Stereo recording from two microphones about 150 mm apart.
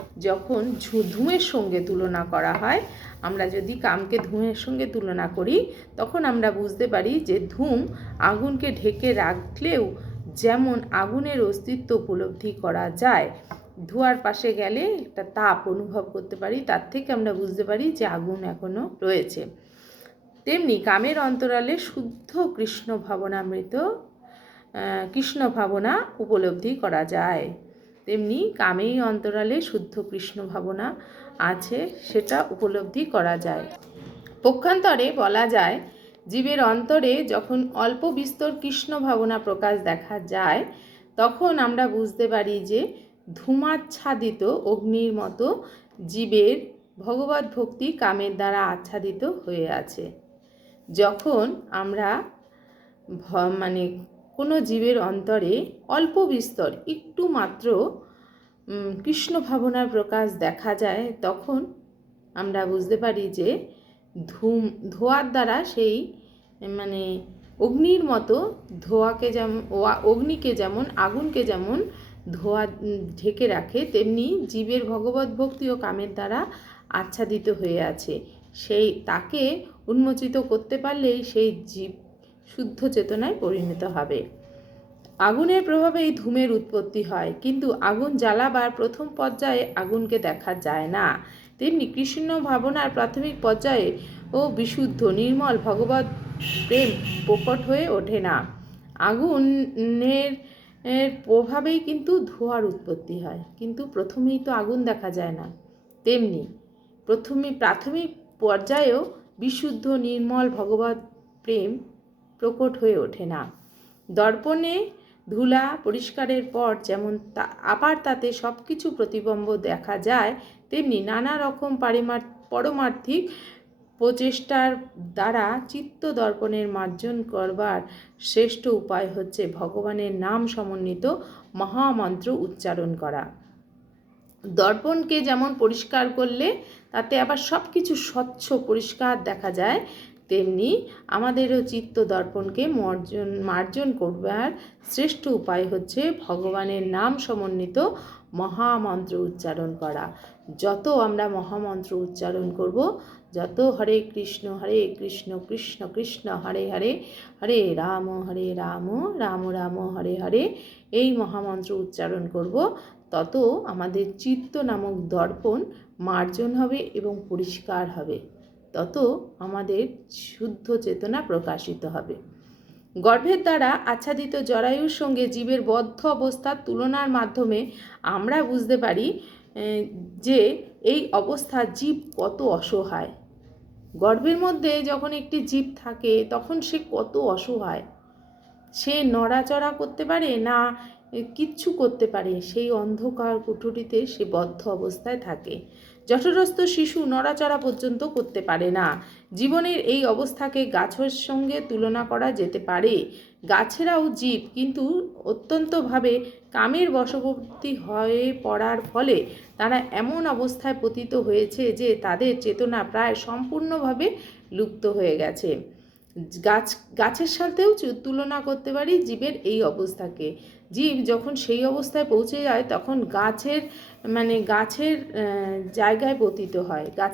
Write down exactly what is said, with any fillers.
যখন ধূমের সঙ্গে তুলনা করা হয়, আমরা যদি কামকে ধূমের সঙ্গে তুলনা করি তখন আমরা বুঝতে পারি যে ধূম আগুনকে ঢেকে রাখলেও যেমন আগুনের অস্তিত্ব উপলব্ধি করা যায়, ধোঁয়ার পাশে গেলে একটা তাপ অনুভব করতে পারি, তার থেকে আমরা বুঝতে পারি যে আগুন এখনও রয়েছে। তেমনি কামের অন্তরালে শুদ্ধ কৃষ্ণ ভাবনামৃত কৃষ্ণ ভাবনা উপলব্ধি করা যায়। তেমনি কামেই অন্তরালে শুদ্ধ কৃষ্ণ ভাবনা আছে, সেটা উপলব্ধি করা যায়। পক্ষান্তরে বলা যায়, জীবের অন্তরে যখন অল্প বিস্তর কৃষ্ণ ভাবনা প্রকাশ দেখা যায় তখন আমরা বুঝতে পারি যে ধূমাচ্ছাদিত অগ্নির মতো জীবের ভগবত ভক্তি কামের দ্বারা আচ্ছাদিত হয়ে আছে। যখন আমরা মানে কোনো জীবের অন্তরে অল্প বিস্তর একটু মাত্র কৃষ্ণ ভাবনার প্রকাশ দেখা যায় তখন আমরা বুঝতে পারি যে ধূম ধোঁয়ার দ্বারা সেই মানে অগ্নির মতো ধোঁয়াকে যেমন অগ্নিকে যেমন আগুনকে যেমন ধোঁয়া ঢেকে রাখে, তেমনি জীবের ভগবত ভক্তি ও কামের দ্বারা আচ্ছাদিত হয়ে আছে। সেই তাকে উন্মোচিত করতে পারলেই সেই জীব শুদ্ধ চেতনায় পরিণত হবে। আগুনের প্রভাবে এই ধূমের উৎপত্তি হয়, কিন্তু আগুন জ্বালাবার প্রথম পর্যায়ে আগুনকে দেখা যায় না। তেমনি কৃষ্ণ ভাবনার প্রাথমিক পর্যায়ে ও বিশুদ্ধ নির্মল ভগবত প্রেম প্রকট হয়ে ওঠে না। আগুনের প্রভাবেই কিন্তু ধোঁয়ার উৎপত্তি হয়, কিন্তু প্রথমেই তো আগুন দেখা যায় না। তেমনি প্রথমে প্রাথমিক পর্যায়েও বিশুদ্ধ নির্মল ভগবত প্রেম প্রকট হয়ে ওঠে না। দর্পণে ধুলা পরিষ্কারের পর যেমন তা আবার তাতে সব কিছু প্রতিবিম্ব দেখা যায়, তেমনি নানা রকম পারিমার পরমার্থিক প্রচেষ্টার দ্বারা চিত্ত দর্পণের মার্জন করবার শ্রেষ্ঠ উপায় হচ্ছে ভগবানের নাম সমন্বিত মহামন্ত্র উচ্চারণ করা। দর্পণকে যেমন পরিষ্কার করলে তাতে আবার সব কিছু স্বচ্ছ পরিষ্কার দেখা যায়, তেমনি আমাদেরও চিত্ত দর্পণকে মার্জন মার্জন করবার শ্রেষ্ঠ উপায় হচ্ছে ভগবানের নাম সমন্বিত মহামন্ত্র উচ্চারণ করা। যত আমরা মহামন্ত্র উচ্চারণ করব, যত হরে কৃষ্ণ হরে কৃষ্ণ কৃষ্ণ কৃষ্ণ হরে হরে হরে রাম হরে রাম রাম রাম হরে হরে এই মহামন্ত্র উচ্চারণ করব, তত আমাদের চিত্ত নামক দর্পণ মার্জন হবে এবং পরিষ্কার হবে, তত আমাদের শুদ্ধ চেতনা প্রকাশিত হবে। গর্ভের দ্বারা আচ্ছাদিত জরায়ুর সঙ্গে জীবের বদ্ধ অবস্থার তুলনার মাধ্যমে আমরা বুঝতে পারি যে এই অবস্থা জীব কত অসহায়। গর্ভের মধ্যে যখন একটি জীব থাকে তখন সে কত অসহায়, সে নড়াচড়া করতে পারে না, কিচ্ছু করতে পারে, সেই অন্ধকার কুঠুরিতে সে বদ্ধ অবস্থায় থাকে। জঠরস্থ শিশু নড়াচড়া পর্যন্ত করতে পারে না। জীবনের এই অবস্থাকে গাছের সঙ্গে তুলনা করা যেতে পারে। গাছেরাও জীব, কিন্তু অত্যন্তভাবে কামের বশবর্তী হয়ে পড়ার ফলে তারা এমন অবস্থায় পতিত হয়েছে যে তাদের চেতনা প্রায় সম্পূর্ণভাবে লুপ্ত হয়ে গেছে। গাছ গাছের সাথেও তুলনা করতে পারি জীবের এই অবস্থাকে। জীব যখন সেই অবস্থায় পৌঁছে যায় তখন গাছের মানে গাছের জায়গায় পতিত হয়। গাছ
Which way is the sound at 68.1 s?
15° left (ahead or behind).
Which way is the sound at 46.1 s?
10° left (ahead or behind).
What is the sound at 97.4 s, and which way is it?
A woman's voice, 10° left (ahead or behind).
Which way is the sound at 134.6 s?
15° left (ahead or behind).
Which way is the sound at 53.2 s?
15° left (ahead or behind).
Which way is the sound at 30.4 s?
5° left (ahead or behind).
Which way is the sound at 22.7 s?
15° left (ahead or behind).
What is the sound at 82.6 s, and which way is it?
Speech, 15° left (ahead or behind).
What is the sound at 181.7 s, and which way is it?
Speech, 10° left (ahead or behind).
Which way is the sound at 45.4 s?
15° left (ahead or behind).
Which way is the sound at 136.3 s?
15° left (ahead or behind).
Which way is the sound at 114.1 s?
15° left (ahead or behind).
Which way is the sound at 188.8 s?
15° left (ahead or behind).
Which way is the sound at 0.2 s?
15° left (ahead or behind).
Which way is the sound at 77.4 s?
15° left (ahead or behind).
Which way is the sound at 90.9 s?
15° left (ahead or behind).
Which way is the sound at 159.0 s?
15° left (ahead or behind).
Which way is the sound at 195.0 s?
5° left (ahead or behind).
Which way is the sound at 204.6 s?
15° left (ahead or behind).